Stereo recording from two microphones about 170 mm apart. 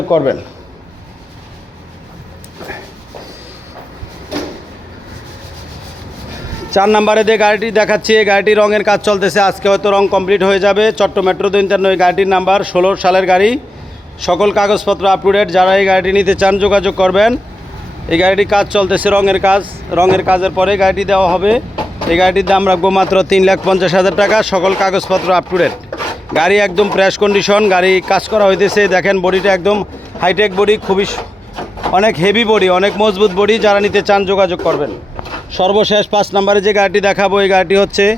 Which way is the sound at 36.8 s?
5° right (ahead or behind).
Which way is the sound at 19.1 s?
10° right (ahead or behind).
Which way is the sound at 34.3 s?
10° right (ahead or behind).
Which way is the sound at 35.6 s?
40° right (ahead or behind).